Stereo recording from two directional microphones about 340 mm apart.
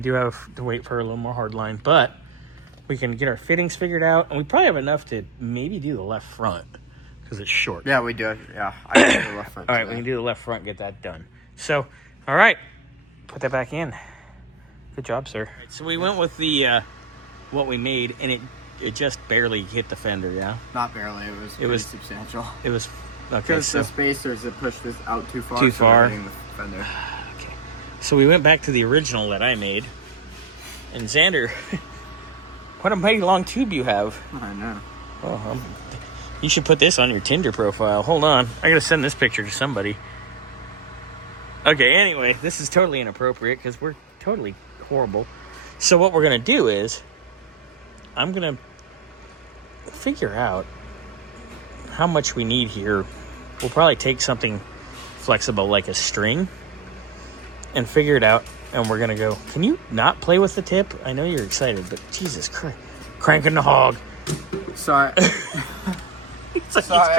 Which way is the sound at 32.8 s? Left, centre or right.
Centre.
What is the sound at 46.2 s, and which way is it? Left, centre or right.
Speech, centre.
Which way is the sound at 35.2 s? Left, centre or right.
Centre.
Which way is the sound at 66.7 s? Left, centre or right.
Centre.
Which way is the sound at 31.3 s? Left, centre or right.
Centre.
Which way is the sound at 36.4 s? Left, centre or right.
Centre.